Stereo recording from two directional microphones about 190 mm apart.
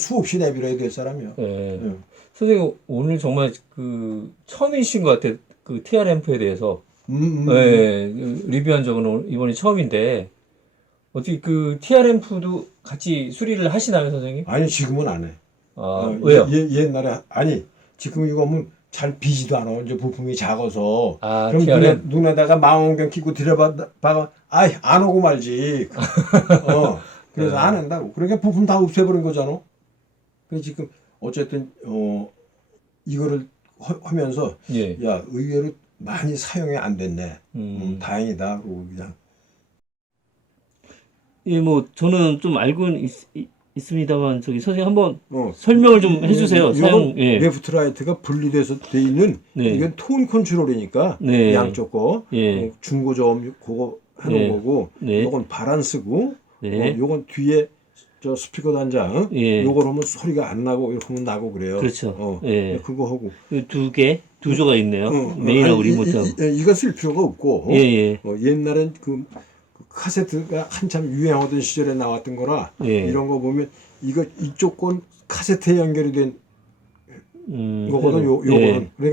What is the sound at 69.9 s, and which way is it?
Speech, 45° left (ahead or behind).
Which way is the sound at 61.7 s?
40° right (ahead or behind).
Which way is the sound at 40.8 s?
40° right (ahead or behind).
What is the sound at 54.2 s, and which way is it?
Speech, 35° right (ahead or behind).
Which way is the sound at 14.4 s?
45° left (ahead or behind).